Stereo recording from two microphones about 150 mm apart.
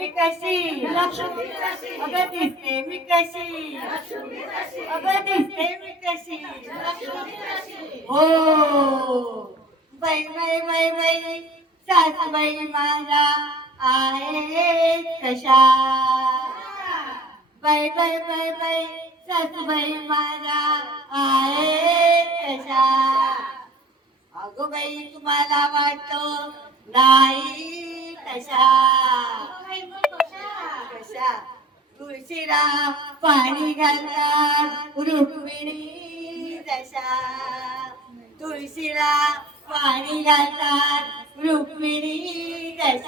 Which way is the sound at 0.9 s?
40° right (ahead or behind).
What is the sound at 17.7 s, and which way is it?
Female singing, 25° right (ahead or behind).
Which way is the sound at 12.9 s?
30° right (ahead or behind).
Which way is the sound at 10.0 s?
30° right (ahead or behind).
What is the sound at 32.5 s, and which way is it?
Female singing, 30° right (ahead or behind).